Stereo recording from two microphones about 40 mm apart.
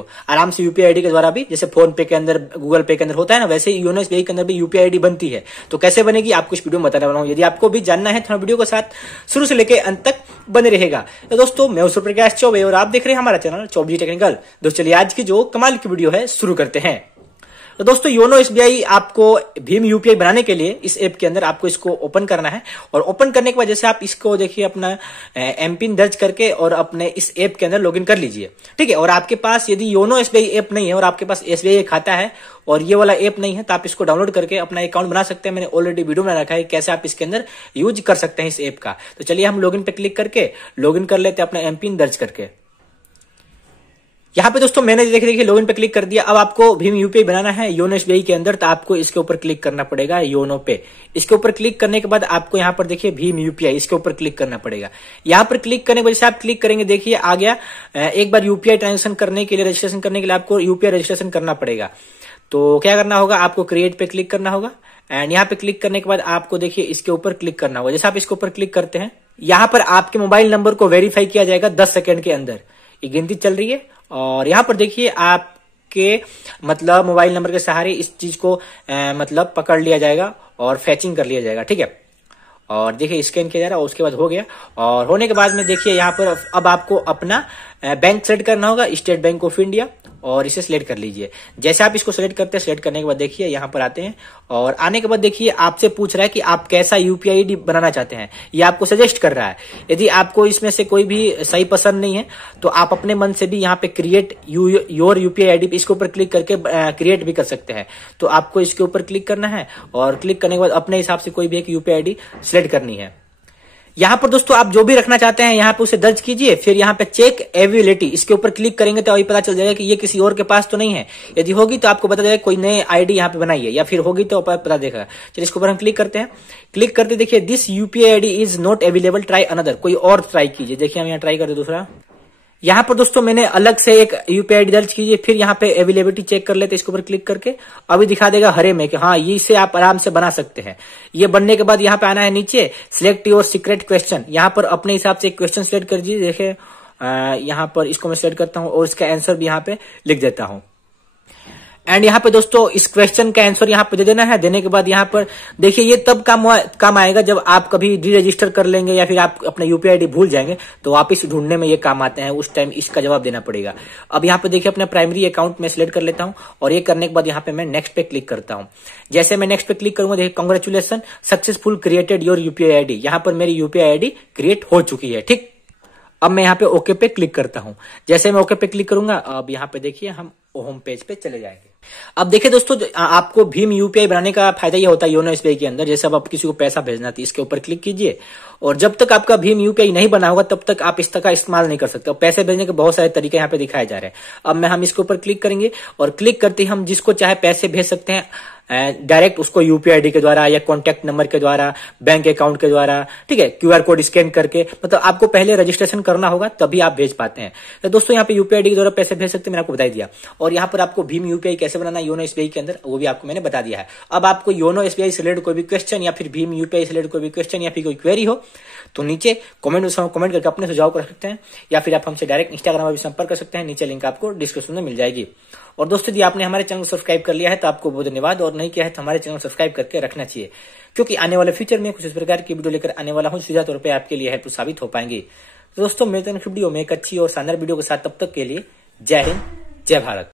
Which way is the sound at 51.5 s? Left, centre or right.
Left.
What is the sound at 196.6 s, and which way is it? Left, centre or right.
Speech, left.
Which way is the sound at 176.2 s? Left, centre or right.
Left.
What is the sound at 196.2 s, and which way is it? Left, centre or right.
Speech, left.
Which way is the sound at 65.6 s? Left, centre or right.
Left.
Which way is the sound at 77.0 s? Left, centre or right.
Left.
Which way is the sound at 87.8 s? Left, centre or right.
Left.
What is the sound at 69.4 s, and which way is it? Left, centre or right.
A man's voice, left.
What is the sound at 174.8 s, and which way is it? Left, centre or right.
Speech, left.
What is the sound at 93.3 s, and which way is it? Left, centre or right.
Speech, centre.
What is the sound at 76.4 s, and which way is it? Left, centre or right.
Speech, centre.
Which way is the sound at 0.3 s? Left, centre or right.
Left.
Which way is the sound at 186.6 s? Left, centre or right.
Left.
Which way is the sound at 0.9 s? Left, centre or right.
Left.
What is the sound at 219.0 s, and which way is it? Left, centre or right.
Speech, centre.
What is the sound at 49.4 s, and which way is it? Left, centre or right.
Speech, left.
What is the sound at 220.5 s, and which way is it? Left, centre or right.
Speech, left.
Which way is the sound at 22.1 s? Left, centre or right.
Left.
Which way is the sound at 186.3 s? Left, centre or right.
Left.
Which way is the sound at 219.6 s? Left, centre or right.
Centre.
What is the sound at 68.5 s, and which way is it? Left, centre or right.
A man's voice, left.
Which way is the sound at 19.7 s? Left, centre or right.
Left.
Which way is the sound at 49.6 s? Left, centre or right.
Left.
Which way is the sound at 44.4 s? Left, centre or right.
Centre.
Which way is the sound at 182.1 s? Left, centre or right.
Left.